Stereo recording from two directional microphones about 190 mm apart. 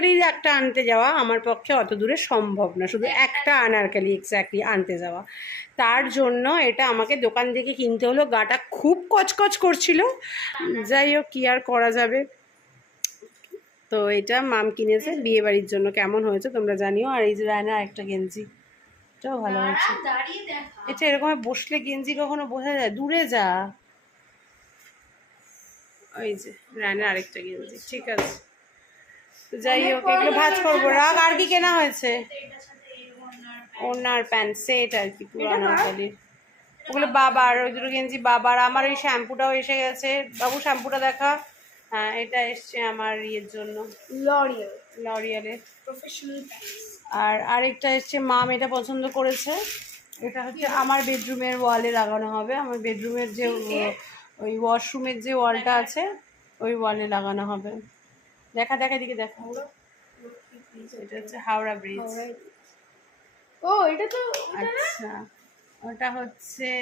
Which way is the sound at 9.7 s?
65° left (ahead or behind).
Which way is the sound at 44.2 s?
25° left (ahead or behind).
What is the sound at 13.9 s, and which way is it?
A woman's voice, 15° left (ahead or behind).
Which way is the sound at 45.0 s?
5° left (ahead or behind).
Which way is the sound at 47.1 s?
15° left (ahead or behind).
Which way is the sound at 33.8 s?
15° left (ahead or behind).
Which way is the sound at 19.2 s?
5° right (ahead or behind).